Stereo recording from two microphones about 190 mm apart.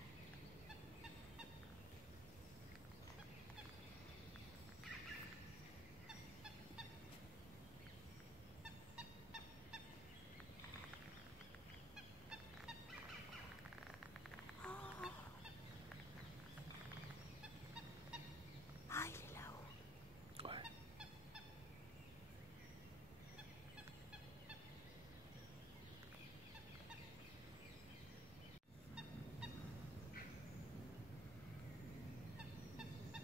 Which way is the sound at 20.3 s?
30° right (ahead or behind).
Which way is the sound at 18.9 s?
15° left (ahead or behind).